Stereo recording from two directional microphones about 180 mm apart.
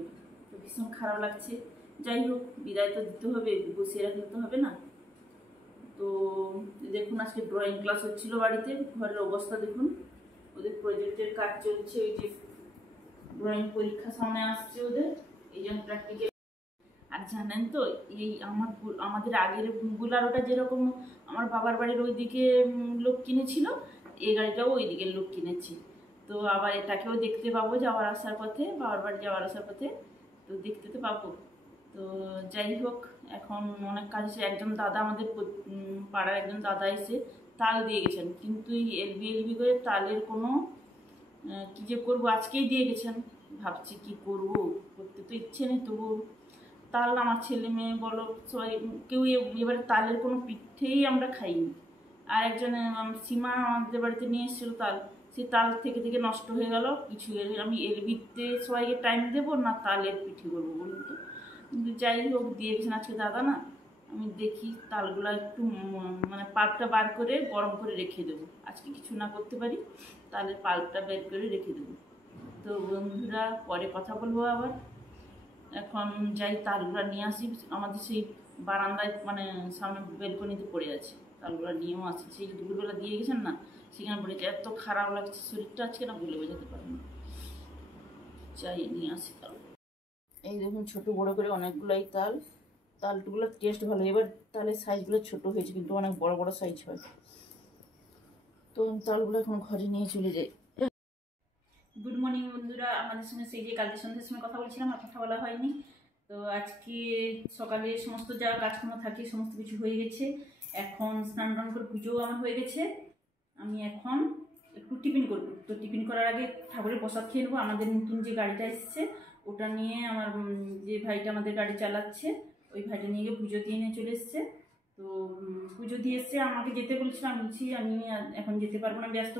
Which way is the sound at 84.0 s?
5° right (ahead or behind).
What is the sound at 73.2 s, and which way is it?
Speech, 5° right (ahead or behind).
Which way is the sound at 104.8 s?
10° right (ahead or behind).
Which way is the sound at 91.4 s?
35° left (ahead or behind).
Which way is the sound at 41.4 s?
10° right (ahead or behind).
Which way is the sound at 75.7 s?
10° right (ahead or behind).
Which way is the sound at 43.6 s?
5° right (ahead or behind).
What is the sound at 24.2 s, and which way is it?
Speech, 10° right (ahead or behind).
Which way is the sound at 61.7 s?
35° right (ahead or behind).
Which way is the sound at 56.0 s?
10° right (ahead or behind).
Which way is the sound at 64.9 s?
5° right (ahead or behind).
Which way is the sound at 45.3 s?
10° right (ahead or behind).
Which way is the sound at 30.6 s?
5° right (ahead or behind).